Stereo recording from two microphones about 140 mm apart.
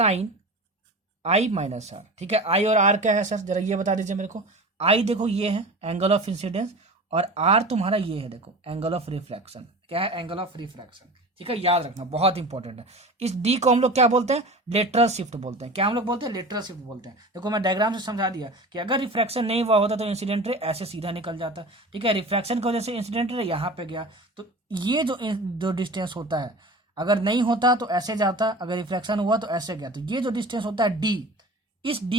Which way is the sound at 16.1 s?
30° right (ahead or behind).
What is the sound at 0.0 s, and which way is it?
Speech, 50° right (ahead or behind).